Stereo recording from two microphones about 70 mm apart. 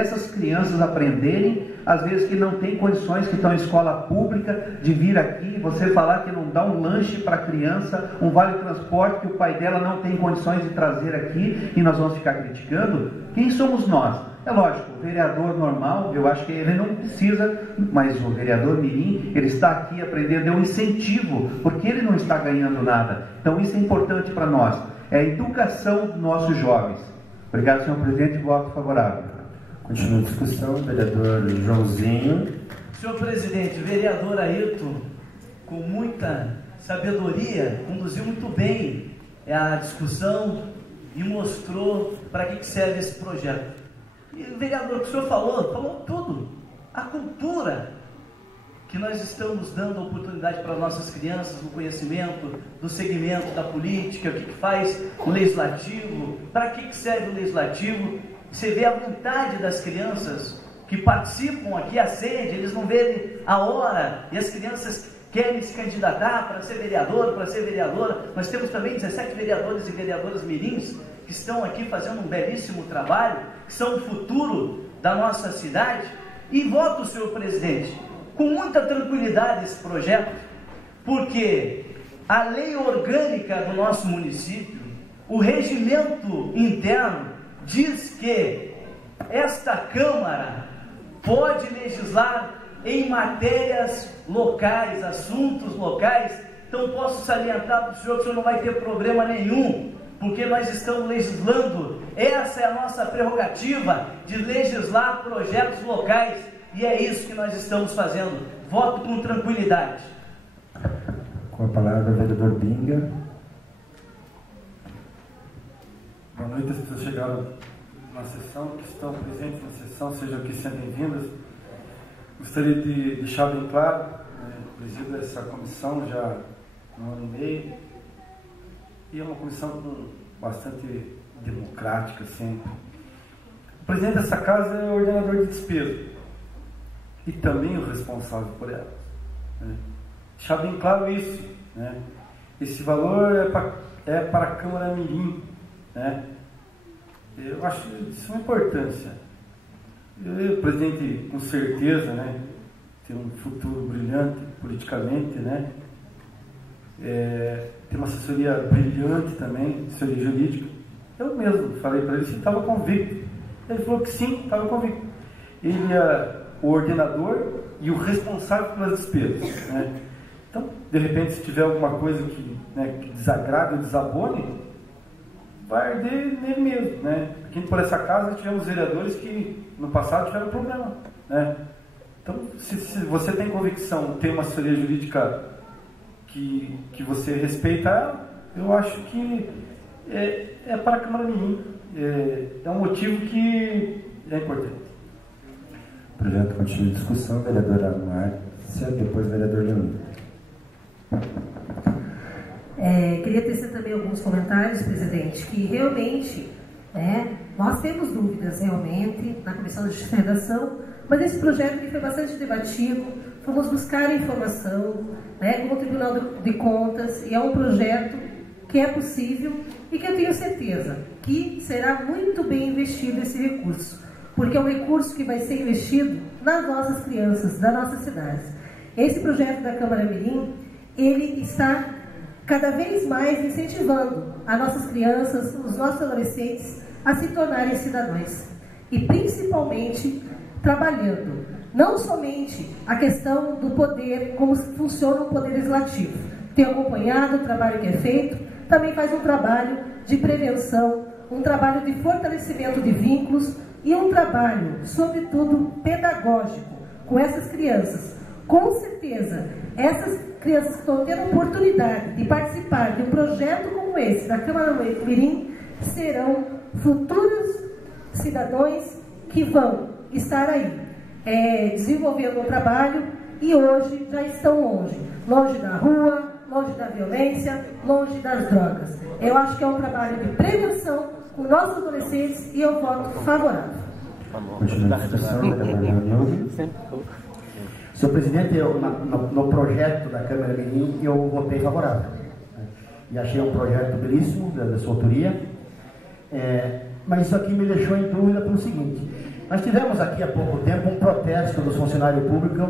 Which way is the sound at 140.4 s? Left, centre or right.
Left.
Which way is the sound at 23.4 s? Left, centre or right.
Left.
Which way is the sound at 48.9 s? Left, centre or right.
Left.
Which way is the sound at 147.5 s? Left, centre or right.
Left.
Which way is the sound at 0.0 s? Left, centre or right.
Left.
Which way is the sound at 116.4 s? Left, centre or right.
Left.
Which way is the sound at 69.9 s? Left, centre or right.
Left.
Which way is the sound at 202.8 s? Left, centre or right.
Left.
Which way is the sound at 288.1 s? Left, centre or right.
Left.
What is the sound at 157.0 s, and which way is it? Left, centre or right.
A man's voice, left.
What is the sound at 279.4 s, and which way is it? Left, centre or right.
A man's voice, left.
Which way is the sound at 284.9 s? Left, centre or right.
Right.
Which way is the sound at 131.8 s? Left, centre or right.
Left.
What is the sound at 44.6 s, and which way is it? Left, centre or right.
A man's voice, left.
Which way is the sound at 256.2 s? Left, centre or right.
Centre.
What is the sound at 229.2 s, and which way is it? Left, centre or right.
A woman's voice, left.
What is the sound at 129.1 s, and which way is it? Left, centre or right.
A man's voice, left.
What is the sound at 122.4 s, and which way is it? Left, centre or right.
A man's voice, left.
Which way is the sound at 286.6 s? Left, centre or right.
Right.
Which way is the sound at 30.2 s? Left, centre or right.
Left.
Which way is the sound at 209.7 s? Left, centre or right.
Left.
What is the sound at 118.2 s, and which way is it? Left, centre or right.
A man's voice, left.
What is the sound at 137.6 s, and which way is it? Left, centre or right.
A man's voice, left.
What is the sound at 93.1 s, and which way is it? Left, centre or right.
A man's voice, left.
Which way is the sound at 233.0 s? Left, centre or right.
Left.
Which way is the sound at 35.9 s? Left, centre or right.
Left.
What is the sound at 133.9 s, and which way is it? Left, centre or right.
A man's voice, left.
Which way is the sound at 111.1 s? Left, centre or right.
Centre.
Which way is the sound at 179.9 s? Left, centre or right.
Left.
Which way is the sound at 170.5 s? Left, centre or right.
Left.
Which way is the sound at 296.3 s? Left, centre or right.
Left.